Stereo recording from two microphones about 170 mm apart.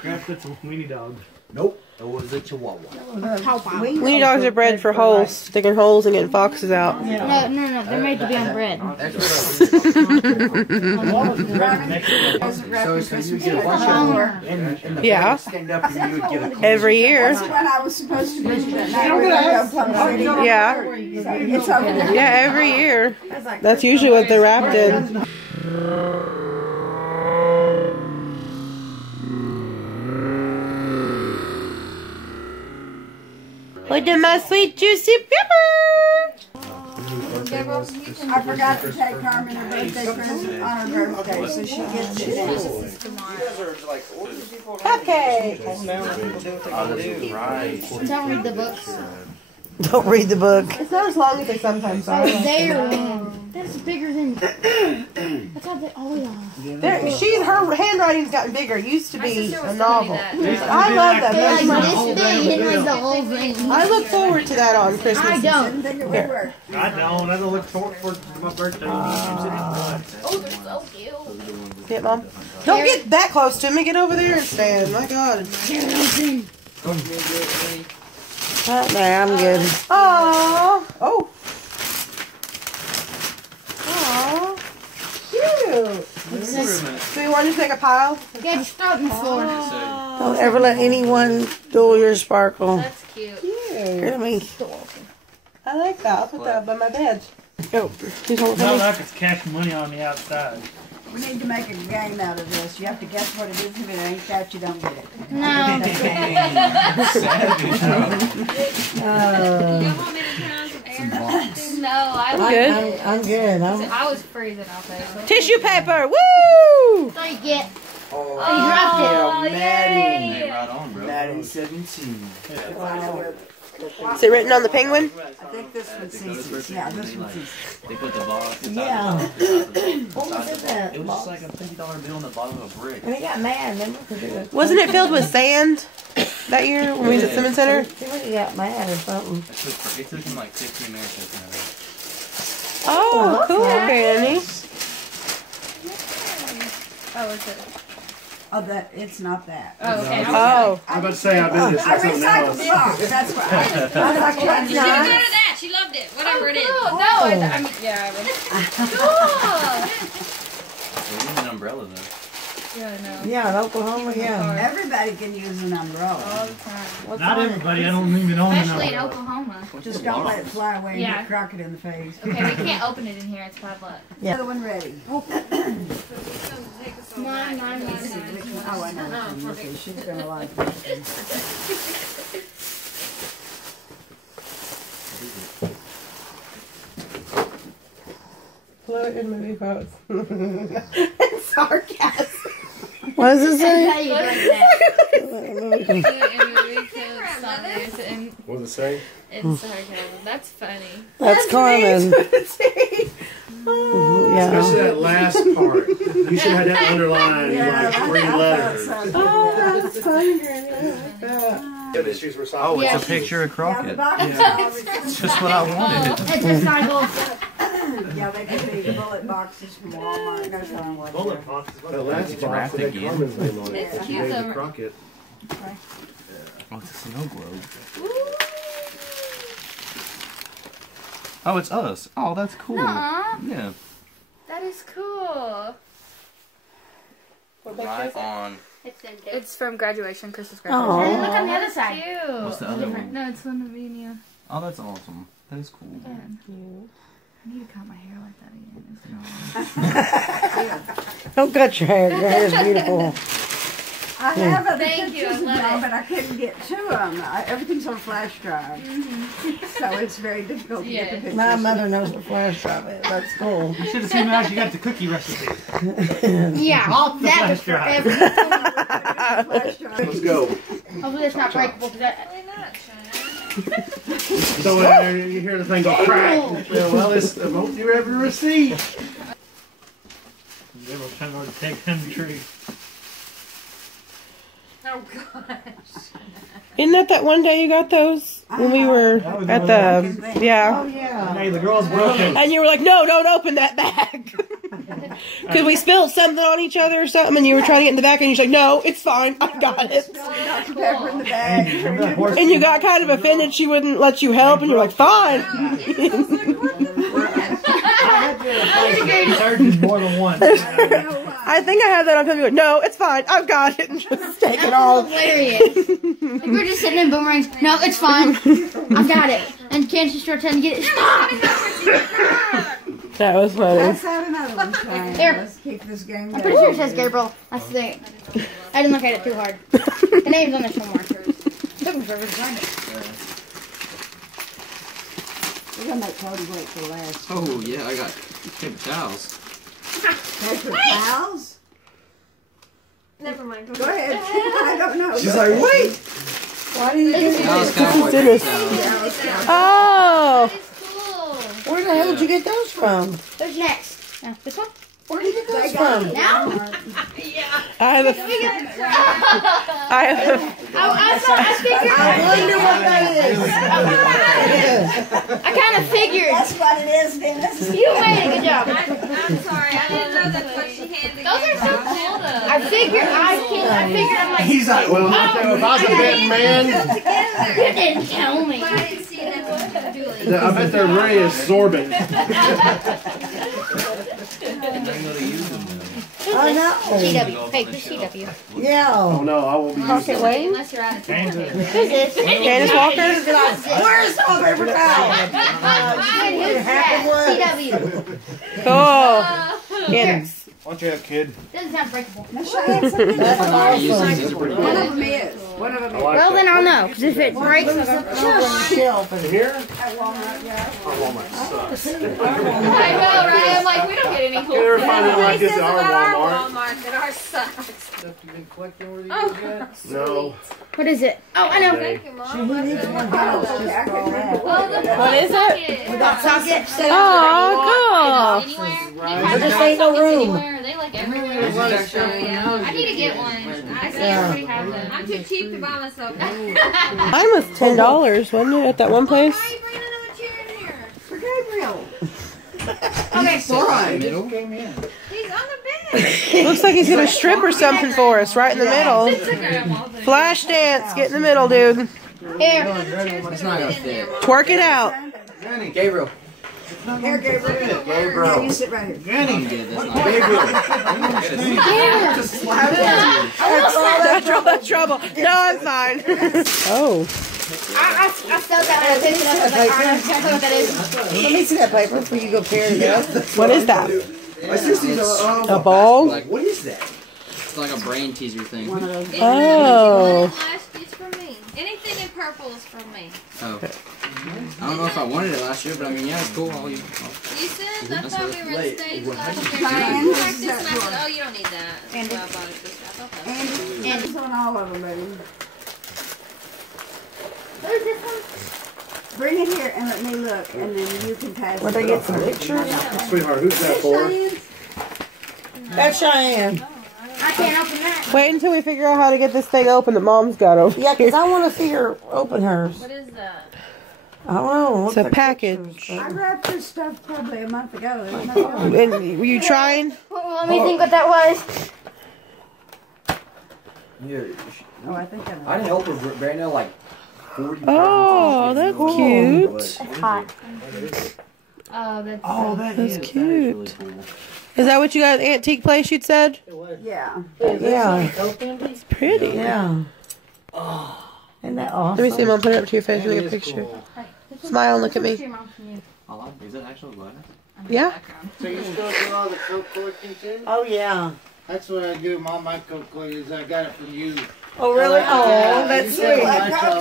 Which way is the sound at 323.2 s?
30° left (ahead or behind).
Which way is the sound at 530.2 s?
Centre (ahead or behind).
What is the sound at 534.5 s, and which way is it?
Speech, 45° right (ahead or behind).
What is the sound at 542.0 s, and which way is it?
Speech, 25° right (ahead or behind).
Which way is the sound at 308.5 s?
30° left (ahead or behind).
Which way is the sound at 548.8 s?
Centre (ahead or behind).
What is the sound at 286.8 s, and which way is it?
Speech, 35° left (ahead or behind).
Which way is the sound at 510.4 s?
20° right (ahead or behind).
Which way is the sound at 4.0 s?
25° left (ahead or behind).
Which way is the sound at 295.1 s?
30° left (ahead or behind).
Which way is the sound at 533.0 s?
45° right (ahead or behind).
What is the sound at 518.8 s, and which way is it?
Speech, 45° right (ahead or behind).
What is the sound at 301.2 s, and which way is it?
Speech, 5° left (ahead or behind).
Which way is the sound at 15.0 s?
25° left (ahead or behind).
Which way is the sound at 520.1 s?
5° left (ahead or behind).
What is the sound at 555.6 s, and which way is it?
Speech, 10° left (ahead or behind).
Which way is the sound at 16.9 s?
25° left (ahead or behind).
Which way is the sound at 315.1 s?
40° left (ahead or behind).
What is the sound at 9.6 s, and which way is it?
Speech, 25° left (ahead or behind).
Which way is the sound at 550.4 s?
5° right (ahead or behind).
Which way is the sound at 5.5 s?
25° left (ahead or behind).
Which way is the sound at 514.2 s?
10° right (ahead or behind).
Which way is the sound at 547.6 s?
25° right (ahead or behind).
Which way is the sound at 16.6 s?
10° left (ahead or behind).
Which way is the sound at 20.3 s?
5° left (ahead or behind).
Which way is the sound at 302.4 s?
35° left (ahead or behind).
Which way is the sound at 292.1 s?
35° left (ahead or behind).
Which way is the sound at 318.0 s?
25° left (ahead or behind).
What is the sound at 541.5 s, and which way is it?
Speech, 10° right (ahead or behind).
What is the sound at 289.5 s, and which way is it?
Speech, 15° left (ahead or behind).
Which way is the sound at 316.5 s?
10° left (ahead or behind).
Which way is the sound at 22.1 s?
25° left (ahead or behind).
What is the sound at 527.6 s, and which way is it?
Speech, 50° right (ahead or behind).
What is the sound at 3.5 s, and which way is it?
Speech, 40° left (ahead or behind).